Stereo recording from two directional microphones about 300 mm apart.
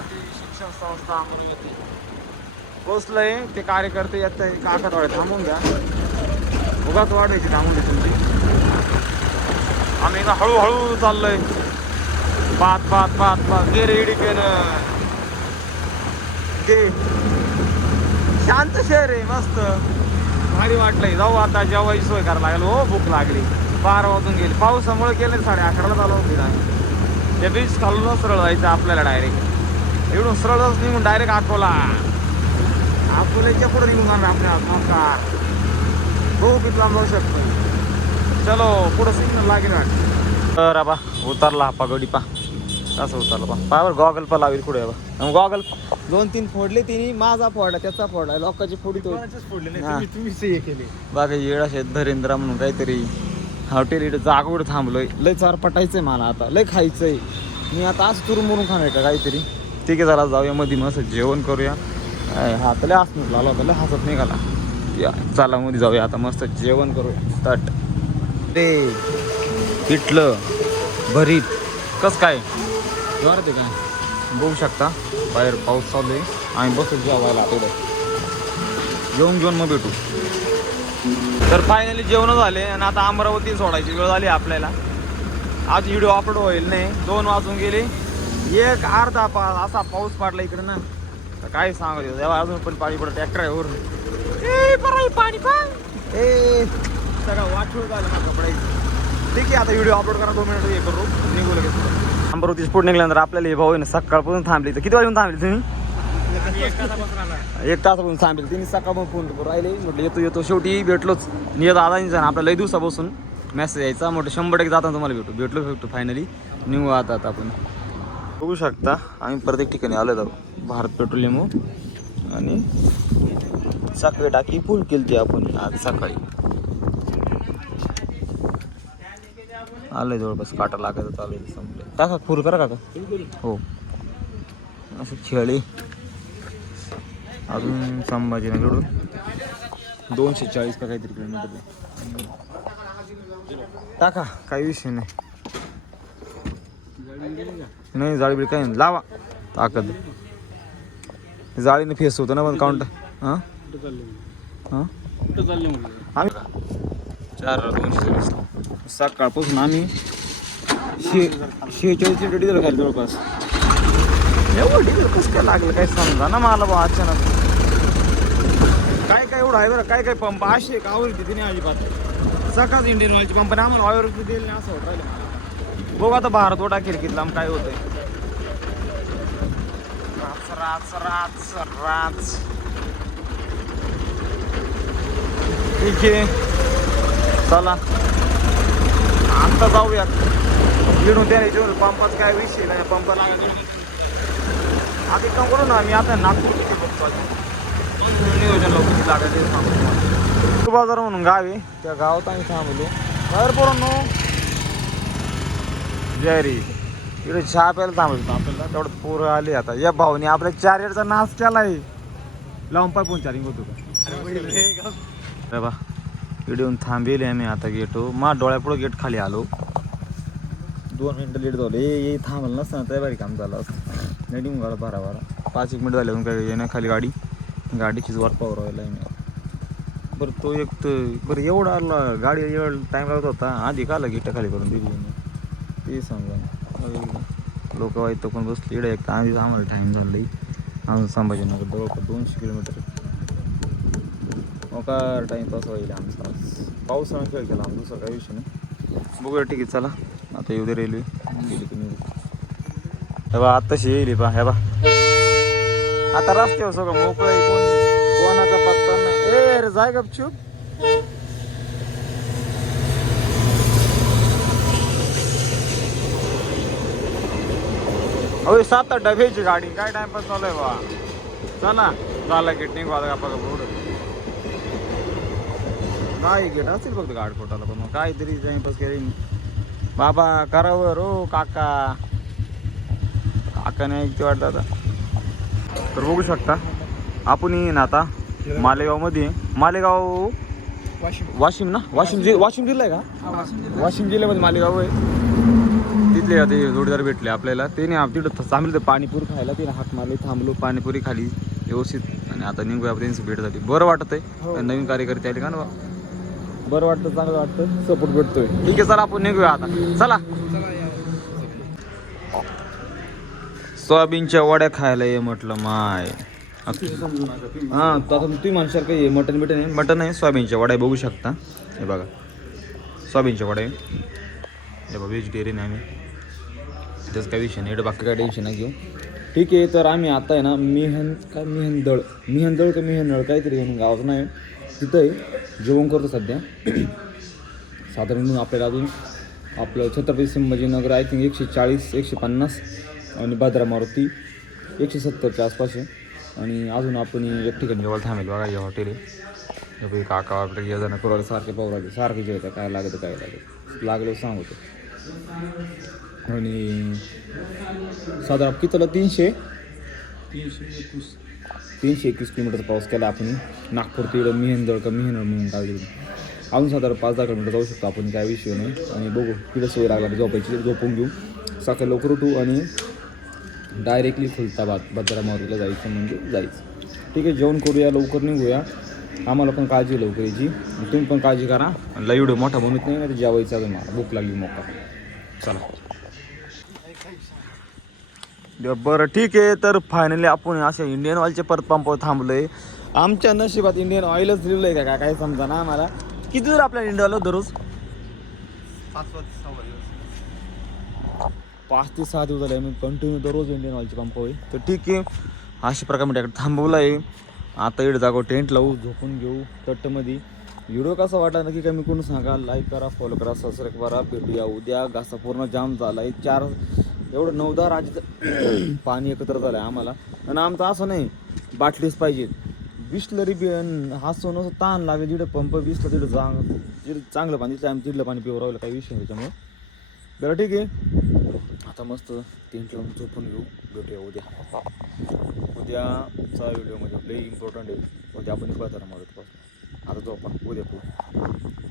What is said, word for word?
शिक्षण संस्था अमरू येथे पोचलंय. ते कार्यकर्ते येत आहे. काकतवाडी थांबून द्या. उगाच वाढवायची थांबून द्या तुमची. आम्ही हळूहळू चाललोय. पात पात पात पात गे रेडी पेन गे. शांत शहर आहे. मस्त भारी वाटलंय. जाऊ आता जेवायची सोय करायला लागेल. हो भूक लागली. बारा वाजून गेली. पावसामुळे केलं साडे अकराला चालू होती. त्या बीच खालूनच सरळ जायचं आपल्याला. डायरेक्ट एवढून सरळच निघून डायरेक्ट अकोला. अकोल्याच्या पुढे निघून जाणार आपल्या का हो किती लांब जाऊ शकतो. चलो पुढं सिग्नल लागेल वाटतं. तर आबा उतरला हा पगडी पा कसं उतरला पा पायावर गॉगल पण लावेल पुढे बा. गॉगल दोन तीन फोडले. तिने माझा फोडला त्याचा फोडला. लोकांची फोडी तो बाबा येळा शेत धरेंद्र म्हणून काहीतरी हॉटेल इकडे जागोड थांबलोय. लय चार पटायचंय मला आता. लय खायचंय. मी आता आज चुरमुरून खाणार का काहीतरी. ठीक आहे चला जाऊया मध्ये मस्त जेवण करूया. हात लय हसत आला होता. लय हसत निघाला. या चला मध्ये जाऊया आता मस्त जेवण करूया. तट ते पिठलं भरीत कसं काय जोरात आहे काय बघू शकता. बाहेर पाऊस चालू आहे. आम्ही बसतो जेवायला तेवढं जेवण घेऊन मग भेटू. तर फायनली जेवण झाले आणि आता अमरावती सोडायची वेळ झाली आपल्याला. आज व्हिडिओ अपलोड होईल नाही. दोन वाजून गेले. एक अर्धा पा असा पाऊस पडला इकडे ना तर काय सांगत तेव्हा अजून पण पाणी पडत. ट्रॅक्टर आहे वर पाणी पण ए सगळं वाटून झालं ना कपड्याचं. ठीक आहे आता व्हिडिओ अपलोड करा. दोन मिनिट हे करू निघू लगेच. अमरावती पुढे निघल्यानंतर आपल्याला हे भाऊ आहे ना सकाळपासून थांबली. तर किती वाजून थांबली तुम्ही. एक तासापासून थांबेल. तिने सकाळपासून फोन करून राहिले. म्हटलं येतो येतो. शेवटी भेटलोच. नियत दादांनी आपल्या लई दिवसापासून मेसेज यायचा. म्हटलं शंभर टक्के जाताना तुम्हाला भेटू. भेटलो भेटतो फायनली. निघू आता आता आपण बघू शकता. आम्ही प्रत्येक ठिकाणी आलो जाऊ. भारत पेट्रोलियम आणि सकाळी टाकी फुल केली ती आपण आज सकाळी. आलंय जवळपास काटा लागायचं चालू आहे. संपले टाका फुल करा काका. हो असं खेळी अजून संभाजीनगरकडून दोनशे चाळीस का काहीतरी किलोमीटर टाका. काही विषय नाही. नाही जाळी काही नाही. लावा ताकद. जाळीने फेस होतं ना पण काउंटर. हां हां आम्ही चार दोनशे वीस सकाळपासून आम्ही शे शेहेचाळीसची डिझेल खाली जवळपास. एवढं डिझेल कसं काय लागलं काय समजा ना मला बा अचानक. काय काय एवढं आहे बरं. काय काय पंप असे का आवडते तिने अजिबात. सकाळच इंडियन ऑइलची कंपनी आम्हाला ऑइल दिली नाही असं होत राहिलं. बघू आता भारत ओटा खिडकीत लांब काय होतंय. राच राच राच ठीक आहे चला आता जाऊयात. इकडून त्या याच्यावर पंपाच काय विषय नाही. पंप लागला आधी काम करू ना. आम्ही आता नागपूर किती बघतो नियोजन लोक किती लागेल ते सांगतो तुम्हाला. बाजार म्हणून गाव आहे. त्या गावात आम्ही थांबलो. बाहेर पोरांनो जयरी इकडे चहा प्यायला थांबलो आपल्याला. तेवढं पोरं आले. आता या भाऊने आपल्या चार्जरचा नाश केला आहे. लावून पाय फोन चार्जिंग होतो का बा. इकडे येऊन थांबेल आम्ही आता. गेटो मा डोळ्यापुढं गेट खाली आलो. दोन मिनटं लेट झालं. ये थांबलं नसतं ना तरी भारी काम झालं असतं. नेटिंग घाला बारा बारा पाच एक मिनिट झाले. काय येण्या खाली गाडी गाडीचीच वाट पाहू राहिला आहे मी. बरं तो एक तर बरं एवढा आला गाडी एवढा टाईम लागत होता आधी का आला गिट्टा खाली करून दिली ते समजा लोक वाईट पण बसली इकडे एक तर आधीच आम्हाला टाईम झाला अजून संभाजीनगर जवळपास दोनशे किलोमीटर मग का टाईमपास व्हायला आमचा पावसाळा खेळ केला आमचा दुसरा काही विषय नाही बघूया ठीक आहे चला आता येऊ दे रेल्वे गेली की नाही हे बा आत्ताशी येईल बा हे बा आता रस्त्यावर सगळं मोकळं आहे कोण कोणाचा पत्ता नाही ए रे जाय गपचूप अहो सात आठ डब्याची गाडी काय टाइमपास चालू आहे बा चला झाला गेट निघू आता का पुढं नाही गेट असेल फक्त गाडकोटाला पण मग काहीतरी टाइमपास करेन बाबा करावर हो काका काका नाही ऐकते वाटतं आता तर बघू शकता आपण येईन आता मालेगावमध्ये मालेगाव वाशिम वाशिम ना वाशिम जि वाशिम जिल्हा आहे का वाशिम जिल्ह्यामध्ये मालेगाव आहे तिथले आता जोडीदार भेटले आपल्याला त्याने तिथं थांबले तर पाणीपुरी खायला तिने हाक मारली थांबलो पाणीपुरी खाली व्यवस्थित आणि आता निघूया त्यांची भेट झाली बरं वाटत आहे नवीन कार्यकर्ते आले का ना बरं वाटतं चांगलं वाटतं सपोर्ट भेटतोय ठीक आहे चला आपण निघूया आता चला सोयाबीनच्या वड्या खायला ये म्हटलं माय हां आता तुम्ही म्हणशाल का मटन बिटन आहे मटन आहे सोयाबीनच्या वड्या बघू शकता हे बघा सोयाबीनच्या वड्या हे बघा व्हेजिटेरियन आहे आम्ही त्याचं काही विषय नाही एवढं बाकी काय टेन्शन नाही घेऊ ठीक आहे तर आम्ही आता आहे ना मिहन काय मिहनदळ मिहनदळ का मिहनदळ काहीतरी म्हणून गावाचं नाही तिथं आहे जेवण करतो सध्या साधारण आपल्याला अजून आपलं छत्रपती संभाजीनगर आय थिंक एकशे चाळीस एकशे पन्नास आणि भद्रा मारुती एकशे सत्तरच्या आसपास आहे आणि अजून आपण एक ठिकाणी जेव्हा थांबेल बघा हे हॉटेल आहे काका वाकडे या जण पुरवले सारखे पावराले सारखे जेवतं काय लागतं काय लागतं लागलं सांगतो आणि साधारण कितीला तीनशे तीनशे एकवीस तीनशे एकवीस किलोमीटरचा पाऊस केला आपण नागपूर तिकडं मिहनजळ का मिहनळ म्हणून काय अजून साधारण पाच दहा किलोमीटर जाऊ शकतो आपण काय विषय नाही आणि बघू तिथं सोय लागला झोपायची झोपून घेऊ सकाळी लवकर उठू आणि डायरेक्टली खुलताबाद भद्रा मारुतीला जायचं म्हणजे जायचं ठीक आहे जेवण करूया लवकर निघूया आम्हाला पण काळजी लवकर यायची तुम्ही पण काळजी करा आणि लई व्हिडिओ मोठा बनवत नाही ना तर जेवायचं अजून मला भूक लागली मोठा चला बरं ठीक आहे तर फायनली आपण अशा इंडियन ऑइलच्या परत पंपावर थांबलो आहे आमच्या नशिबात इंडियन ऑइलच लिहिलं आहे का काय समजा ना आम्हाला किती दूर आपल्या इंडियन ऑइल दररोज पाच पाच सहा दिवस पाच ते सहा दिवस झाले मी कंटिन्यू दररोज इंडियन ऑइलचे पंप आहे तर ठीक आहे अशा प्रकारे मी त्याकडे थांबवलं आहे आता इकडे जागो टेंट लावू झोपून घेऊ तट्टमध्ये व्हिडिओ कसा वाटला नक्की कमी करून सांगा लाईक करा फॉलो करा सबस्क्राईब करा भेटूया उद्या घासा पूर्ण जाम झाला आहे चार एवढं नऊ दहा राज्याचं पाणी एकत्र झालं आहे आम्हाला आणि आमचं असं नाही बाटलीच पाहिजे बिस्लरी बी हा सोनं ताण लागले जिथं पंप बिसला तिथं चांग जिथं चांगलं पाणी तिथं आम्ही तिथलं पाणी पिऊ राहिलं काही विषय नाही त्याच्यामुळे बरं ठीक आहे आता मस्त टेंट लावून झोपून घेऊ भेटूया उद्या उद्याचा व्हिडिओमध्ये लई इम्पॉर्टंट आहे उद्या आपण भद्रा मारुतीपासून आता झोपा उद्या पुढे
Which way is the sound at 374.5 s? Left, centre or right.
Left.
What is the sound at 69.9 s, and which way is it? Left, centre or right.
Speech, centre.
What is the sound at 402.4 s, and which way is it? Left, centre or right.
A man's voice, centre.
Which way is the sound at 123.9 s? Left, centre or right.
Left.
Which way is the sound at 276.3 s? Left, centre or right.
Centre.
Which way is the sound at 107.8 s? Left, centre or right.
Left.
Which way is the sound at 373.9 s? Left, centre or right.
Centre.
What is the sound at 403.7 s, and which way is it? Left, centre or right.
Speech, left.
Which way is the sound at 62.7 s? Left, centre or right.
Centre.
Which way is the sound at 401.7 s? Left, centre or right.
Left.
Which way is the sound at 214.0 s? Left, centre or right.
Centre.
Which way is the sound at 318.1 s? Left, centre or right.
Left.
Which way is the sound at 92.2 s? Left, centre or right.
Centre.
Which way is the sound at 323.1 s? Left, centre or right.
Centre.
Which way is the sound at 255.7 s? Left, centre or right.
Left.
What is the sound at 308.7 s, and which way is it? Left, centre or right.
Speech, centre.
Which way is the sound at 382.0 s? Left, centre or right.
Centre.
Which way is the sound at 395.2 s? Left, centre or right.
Centre.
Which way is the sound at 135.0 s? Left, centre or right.
Centre.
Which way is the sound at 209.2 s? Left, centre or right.
Centre.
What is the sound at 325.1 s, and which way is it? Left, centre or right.
Speech, centre.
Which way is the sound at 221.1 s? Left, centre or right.
Centre.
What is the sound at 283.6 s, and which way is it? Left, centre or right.
Speech, centre.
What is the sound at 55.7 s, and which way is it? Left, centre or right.
Speech, centre.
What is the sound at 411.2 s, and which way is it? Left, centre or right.
Speech, left.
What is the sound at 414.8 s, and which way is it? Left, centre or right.
A man's voice, centre.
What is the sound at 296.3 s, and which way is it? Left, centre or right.
Speech, centre.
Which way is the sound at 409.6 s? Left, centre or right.
Left.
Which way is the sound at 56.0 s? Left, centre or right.
Left.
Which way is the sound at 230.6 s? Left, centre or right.
Centre.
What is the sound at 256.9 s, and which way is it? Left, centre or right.
Speech, left.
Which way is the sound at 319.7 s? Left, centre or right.
Centre.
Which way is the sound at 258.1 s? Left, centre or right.
Left.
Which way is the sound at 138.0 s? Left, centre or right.
Centre.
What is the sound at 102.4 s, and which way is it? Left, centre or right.
A man's voice, centre.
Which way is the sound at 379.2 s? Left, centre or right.
Left.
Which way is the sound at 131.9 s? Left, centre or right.
Left.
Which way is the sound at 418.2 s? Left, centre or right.
Centre.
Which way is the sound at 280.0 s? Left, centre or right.
Centre.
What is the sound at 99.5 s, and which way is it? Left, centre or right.
Speech, centre.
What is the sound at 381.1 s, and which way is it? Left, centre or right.
A man's voice, left.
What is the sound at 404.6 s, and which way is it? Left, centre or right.
A man's voice, centre.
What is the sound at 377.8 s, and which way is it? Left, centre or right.
A man's voice, left.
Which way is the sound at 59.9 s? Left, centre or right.
Centre.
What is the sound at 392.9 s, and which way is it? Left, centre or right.
A man's voice, left.